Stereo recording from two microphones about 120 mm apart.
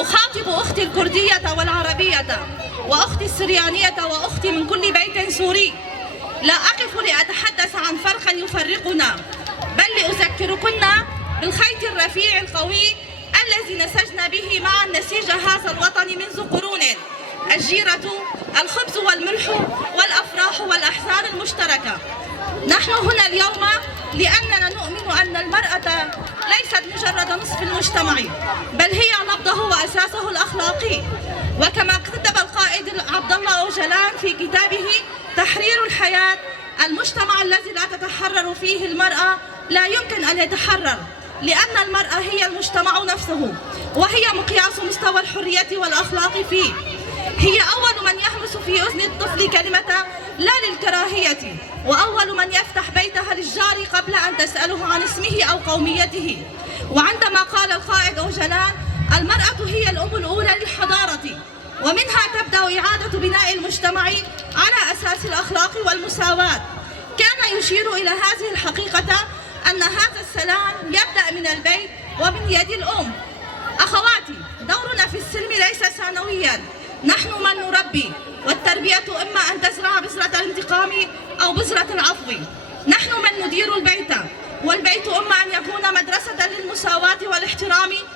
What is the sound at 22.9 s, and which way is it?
A woman's voice, 10° right (ahead or behind).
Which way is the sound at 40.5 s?
10° right (ahead or behind).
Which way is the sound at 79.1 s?
10° right (ahead or behind).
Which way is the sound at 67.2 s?
10° right (ahead or behind).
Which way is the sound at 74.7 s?
10° right (ahead or behind).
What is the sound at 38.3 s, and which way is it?
A woman's voice, 10° right (ahead or behind).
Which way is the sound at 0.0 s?
10° right (ahead or behind).